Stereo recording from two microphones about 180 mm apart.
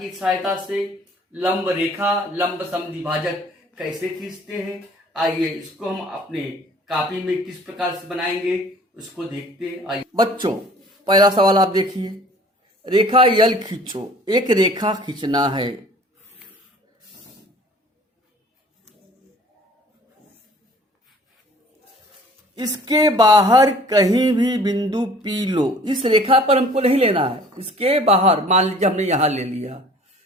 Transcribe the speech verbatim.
की सहायता से लंब रेखा लंब समद्विभाजक कैसे खींचते हैं, आइए इसको हम अपने कॉपी में किस प्रकार से बनाएंगे उसको देखते हैं। आइए बच्चों, पहला सवाल आप देखिए, रेखा यल खींचो। एक रेखा खींचना है, इसके बाहर कहीं भी बिंदु पी लो। इस रेखा पर हमको नहीं लेना है, इसके बाहर मान लीजिए हमने यहां ले लिया,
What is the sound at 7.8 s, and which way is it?
Speech, centre (ahead or behind).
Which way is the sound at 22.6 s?
20° right (ahead or behind).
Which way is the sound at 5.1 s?
5° right (ahead or behind).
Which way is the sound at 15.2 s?
25° right (ahead or behind).